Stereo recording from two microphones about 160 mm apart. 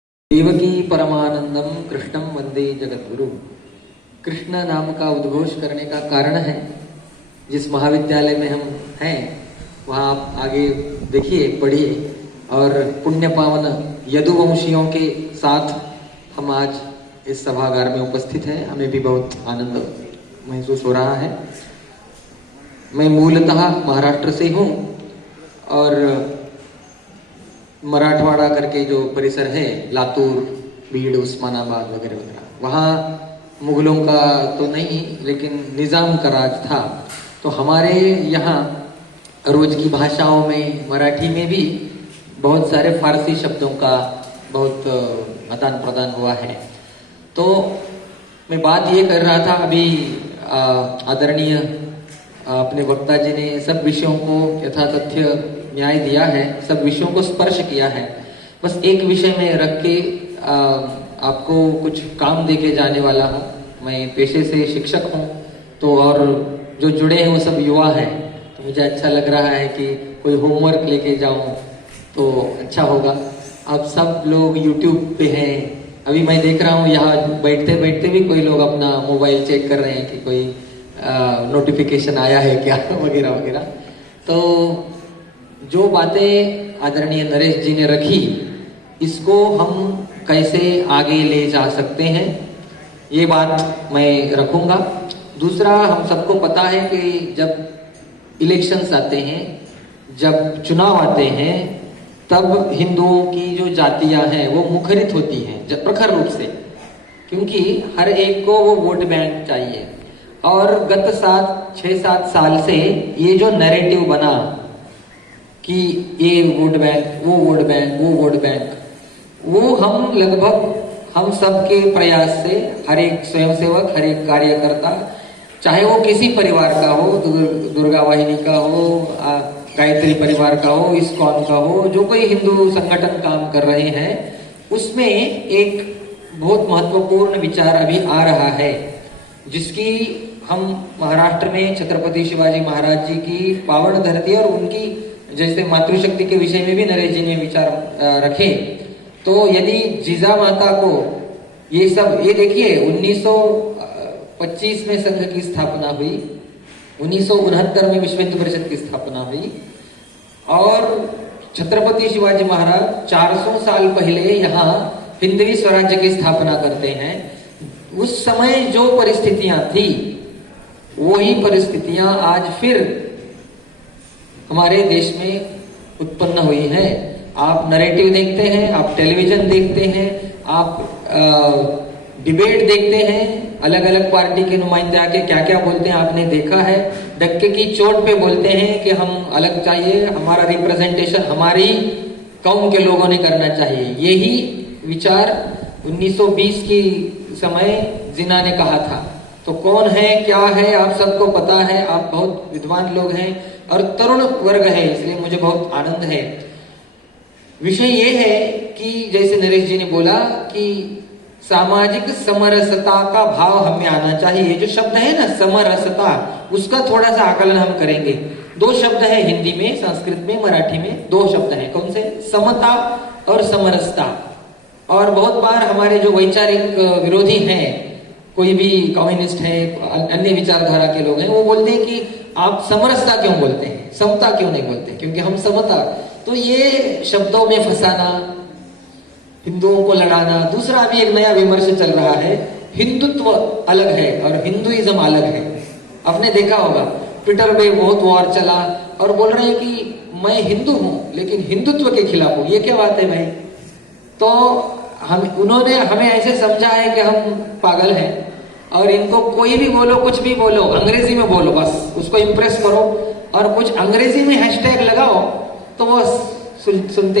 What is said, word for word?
देवकी परमानंदम कृष्णम वंदे जगद्गुरु। कृष्ण नाम का उद्घोष करने का कारण है, जिस महाविद्यालय में हम हैं वहाँ आप आगे देखिए, पढ़िए और पुण्य पावन यदुवंशियों के साथ हम आज इस सभागार में उपस्थित हैं। हमें भी बहुत आनंद महसूस हो रहा है। मैं मूलतः महाराष्ट्र से हूँ और मराठवाड़ा करके जो परिसर है, लातूर, बीड़, उस्मानाबाद वगैरह वगैरह, वहाँ मुगलों का तो नहीं लेकिन निज़ाम का राज था। तो हमारे यहाँ रोज की भाषाओं में, मराठी में भी बहुत सारे फारसी शब्दों का बहुत आदान प्रदान हुआ है। तो मैं बात ये कर रहा था, अभी आदरणीय अपने वक्ता जी ने सब विषयों को यथातथ्य न्याय दिया है, सब विषयों को स्पर्श किया है। बस एक विषय में रख के आ, आपको कुछ काम देके जाने वाला हूँ। मैं पेशे से शिक्षक हूँ, तो और जो जुड़े हैं वो सब युवा हैं, तो मुझे अच्छा लग रहा है कि कोई होमवर्क लेके जाऊँ तो अच्छा होगा। अब सब लोग यूट्यूब पे हैं, अभी मैं देख रहा हूँ यहाँ बैठते बैठते भी कोई लोग अपना मोबाइल चेक कर रहे हैं कि कोई नोटिफिकेशन आया है क्या वगैरह वगैरह। तो जो बातें आदरणीय नरेश जी ने रखी, इसको हम कैसे आगे ले जा सकते हैं, ये बात मैं रखूंगा। दूसरा, हम सबको पता है कि जब इलेक्शंस आते हैं, जब चुनाव आते हैं, तब हिंदुओं की जो जातियां हैं वो मुखरित होती हैं प्रखर रूप से, क्योंकि हर एक को वो वोट बैंक चाहिए। और गत सात छः सात साल से ये जो नैरेटिव बना कि ये वोट बैंक, वो वोट बैंक, वो वोट बैंक, वो हम लगभग हम सब के प्रयास से, हर एक स्वयंसेवक, हर एक कार्यकर्ता, चाहे वो किसी परिवार का हो, दुर्गा वाहिनी का हो, गायत्री परिवार का हो, इस्कॉन का हो, जो कोई हिंदू संगठन काम कर रहे हैं, उसमें एक बहुत महत्वपूर्ण विचार अभी आ रहा है, जिसकी हम महाराष्ट्र में छत्रपति शिवाजी महाराज जी की पावन धरती और उनकी जैसे मातृशक्ति के विषय में भी नरेश जी ने विचार रखे। तो यदि जीजा माता को ये सब, ये देखिए उन्नीस सौ पच्चीस में संघ की स्थापना हुई, उन्नीस सौ उनहत्तर में विश्व हिंदू परिषद की स्थापना हुई, और छत्रपति शिवाजी महाराज चार सौ साल पहले यहाँ हिंदवी स्वराज्य की स्थापना करते हैं। उस समय जो परिस्थितियां थी, वही परिस्थितियां आज फिर हमारे देश में उत्पन्न हुई है। आप नैरेटिव देखते हैं, आप टेलीविजन देखते हैं, आप आ, डिबेट देखते हैं, अलग अलग पार्टी के नुमाइंदे आके क्या क्या बोलते हैं आपने देखा है। धक्के की चोट पे बोलते हैं कि हम अलग चाहिए, हमारा रिप्रेजेंटेशन हमारी कौम के लोगों ने करना चाहिए। यही विचार उन्नीस सौ बीस की समय जिन्ना ने कहा था। तो कौन है, क्या है, आप सबको पता है, आप बहुत विद्वान लोग हैं और तरुण वर्ग है, इसलिए मुझे बहुत आनंद है। विषय ये है कि जैसे नरेश जी ने बोला कि सामाजिक समरसता का भाव हमें आना चाहिए। जो शब्द है ना समरसता, उसका थोड़ा सा आकलन हम करेंगे। दो शब्द है हिंदी में, संस्कृत में, मराठी में दो शब्द हैं। कौन से? समता और समरसता। और बहुत बार हमारे जो वैचारिक विरोधी हैं, कोई भी कम्युनिस्ट है, अन्य विचारधारा के लोग हैं, वो बोलते हैं कि आप समरसता क्यों बोलते हैं, समता क्यों नहीं बोलते, क्योंकि हम समता। तो ये शब्दों में फंसाना, हिंदुओं को लड़ाना। दूसरा भी एक नया विमर्श चल रहा है, हिंदुत्व अलग है और हिंदुइज्म अलग है। आपने देखा होगा ट्विटर पे बहुत वॉर चला और बोल रहे हैं कि मैं हिंदू हूं लेकिन हिंदुत्व के खिलाफ हूं। ये क्या बात है भाई? तो हम उन्होंने हमें ऐसे समझा है कि हम पागल हैं और इनको कोई भी बोलो, कुछ भी बोलो, अंग्रेजी में बोलो, बस उसको इम्प्रेस करो और कुछ अंग्रेजी में हैशटैग लगाओ तो वो सुन, सुनते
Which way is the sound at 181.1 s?
75° right (ahead or behind).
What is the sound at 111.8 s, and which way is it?
A man's voice, 65° right (ahead or behind).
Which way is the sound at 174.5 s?
70° right (ahead or behind).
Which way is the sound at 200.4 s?
70° right (ahead or behind).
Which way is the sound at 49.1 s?
70° right (ahead or behind).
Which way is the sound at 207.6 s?
65° right (ahead or behind).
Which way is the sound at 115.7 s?
70° right (ahead or behind).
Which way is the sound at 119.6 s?
75° right (ahead or behind).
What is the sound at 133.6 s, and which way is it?
A man's voice, 70° right (ahead or behind).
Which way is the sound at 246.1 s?
70° right (ahead or behind).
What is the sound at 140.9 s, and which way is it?
A man's voice, 75° right (ahead or behind).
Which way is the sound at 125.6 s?
75° right (ahead or behind).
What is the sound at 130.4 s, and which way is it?
A man's voice, 75° right (ahead or behind).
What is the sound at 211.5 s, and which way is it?
A woman's voice, 70° right (ahead or behind).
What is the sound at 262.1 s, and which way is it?
A man's voice, 70° right (ahead or behind).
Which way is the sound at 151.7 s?
75° right (ahead or behind).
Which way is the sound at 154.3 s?
75° right (ahead or behind).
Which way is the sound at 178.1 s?
70° right (ahead or behind).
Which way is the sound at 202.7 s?
75° right (ahead or behind).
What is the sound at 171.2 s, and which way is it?
A man's voice, 70° right (ahead or behind).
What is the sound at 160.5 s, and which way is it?
A man's voice, 75° right (ahead or behind).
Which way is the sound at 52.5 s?
75° right (ahead or behind).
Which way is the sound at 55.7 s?
75° right (ahead or behind).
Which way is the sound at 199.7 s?
65° right (ahead or behind).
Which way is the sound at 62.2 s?
75° right (ahead or behind).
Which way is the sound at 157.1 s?
75° right (ahead or behind).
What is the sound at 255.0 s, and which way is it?
A man's voice, 70° right (ahead or behind).